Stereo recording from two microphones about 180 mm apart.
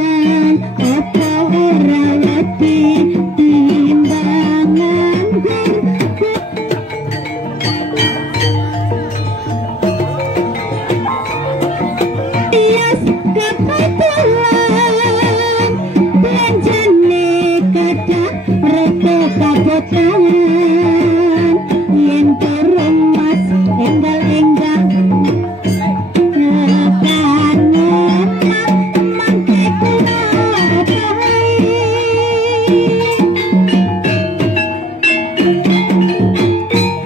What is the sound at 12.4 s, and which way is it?
Music, 35° right (ahead or behind).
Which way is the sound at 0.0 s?
35° right (ahead or behind).